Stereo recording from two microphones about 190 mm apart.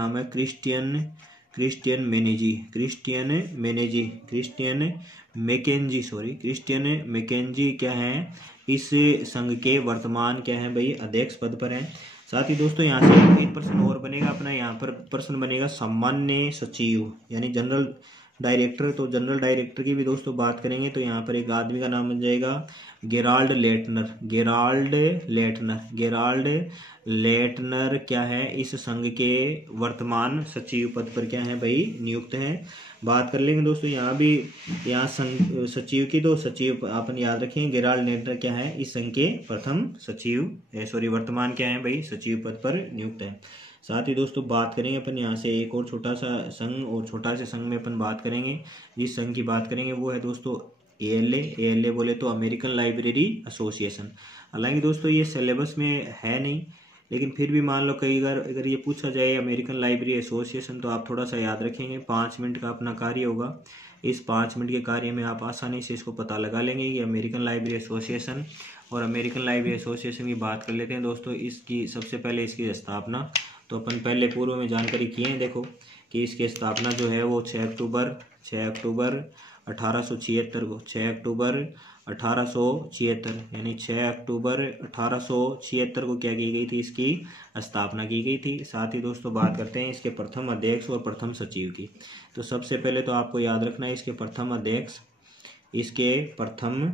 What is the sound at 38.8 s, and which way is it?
Speech, 25° right (ahead or behind).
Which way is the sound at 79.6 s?
20° right (ahead or behind).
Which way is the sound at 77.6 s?
20° right (ahead or behind).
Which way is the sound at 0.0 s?
20° right (ahead or behind).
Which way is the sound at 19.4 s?
20° right (ahead or behind).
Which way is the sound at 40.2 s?
15° right (ahead or behind).